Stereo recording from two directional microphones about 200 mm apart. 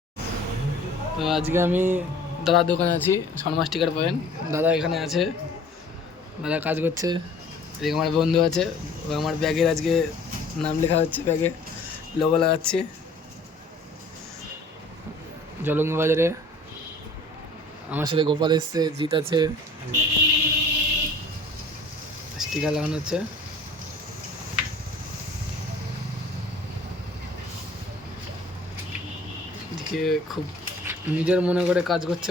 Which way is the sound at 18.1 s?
25° right (ahead or behind).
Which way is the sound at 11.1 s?
10° left (ahead or behind).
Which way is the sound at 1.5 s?
10° right (ahead or behind).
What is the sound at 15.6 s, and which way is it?
Speech, 10° right (ahead or behind).